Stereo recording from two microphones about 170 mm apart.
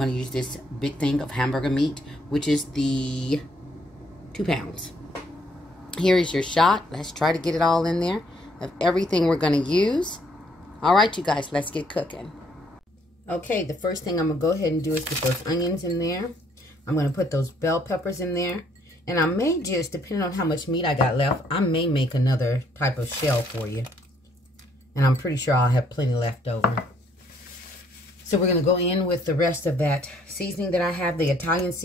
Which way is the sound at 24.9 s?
15° left (ahead or behind).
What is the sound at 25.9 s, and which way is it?
Speech, 30° left (ahead or behind).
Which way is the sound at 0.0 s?
5° left (ahead or behind).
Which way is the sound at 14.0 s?
20° left (ahead or behind).